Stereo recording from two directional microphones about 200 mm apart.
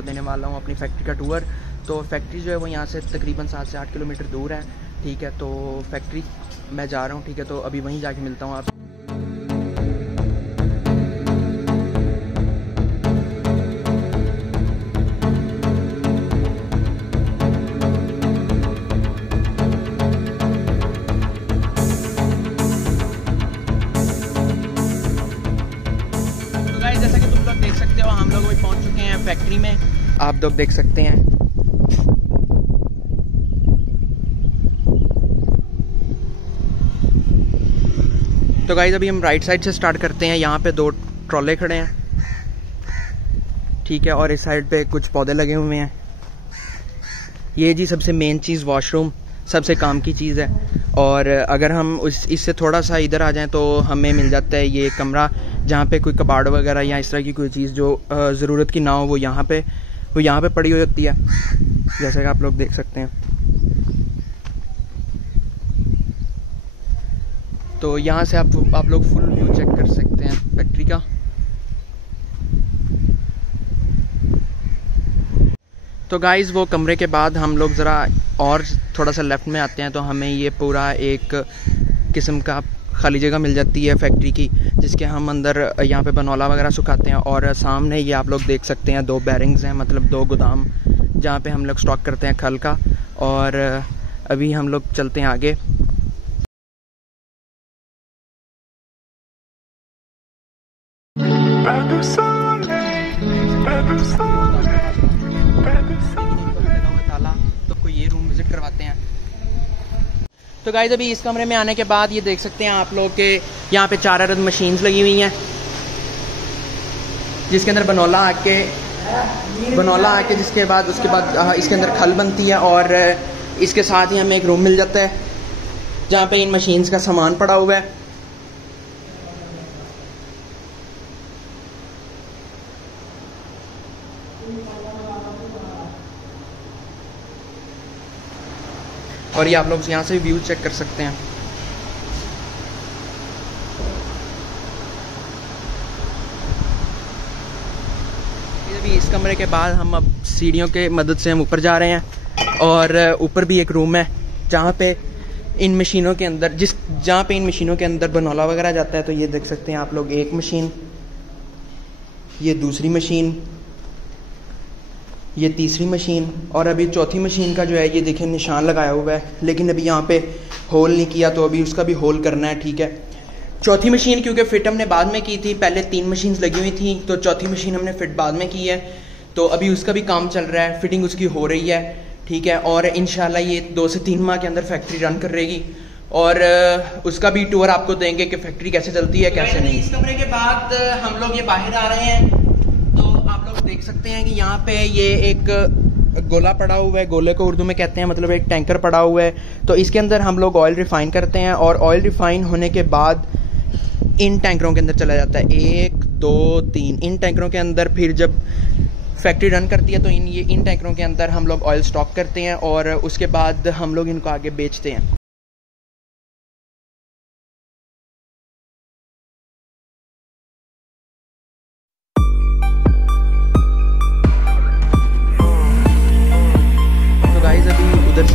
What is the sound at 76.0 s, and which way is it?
Speech, 5° right (ahead or behind).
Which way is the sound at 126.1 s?
25° right (ahead or behind).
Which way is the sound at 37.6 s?
40° right (ahead or behind).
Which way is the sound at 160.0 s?
5° right (ahead or behind).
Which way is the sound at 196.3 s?
55° right (ahead or behind).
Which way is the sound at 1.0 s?
10° left (ahead or behind).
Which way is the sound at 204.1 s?
Centre (ahead or behind).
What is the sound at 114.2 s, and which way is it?
Speech, 10° left (ahead or behind).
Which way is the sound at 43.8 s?
10° right (ahead or behind).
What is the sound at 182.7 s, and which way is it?
A man's voice, centre (ahead or behind).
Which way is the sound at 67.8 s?
5° left (ahead or behind).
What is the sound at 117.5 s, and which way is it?
Speech, 10° left (ahead or behind).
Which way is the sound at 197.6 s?
Centre (ahead or behind).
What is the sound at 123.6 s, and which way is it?
Speech, 5° right (ahead or behind).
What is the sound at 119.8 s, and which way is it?
Speech, 15° left (ahead or behind).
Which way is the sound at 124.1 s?
25° right (ahead or behind).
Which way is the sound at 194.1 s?
5° right (ahead or behind).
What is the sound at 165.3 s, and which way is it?
A man's voice, 10° right (ahead or behind).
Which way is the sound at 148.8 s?
Centre (ahead or behind).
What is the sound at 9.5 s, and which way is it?
Music, centre (ahead or behind).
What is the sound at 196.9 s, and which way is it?
Speech, 35° right (ahead or behind).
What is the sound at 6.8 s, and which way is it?
A man's voice, 10° left (ahead or behind).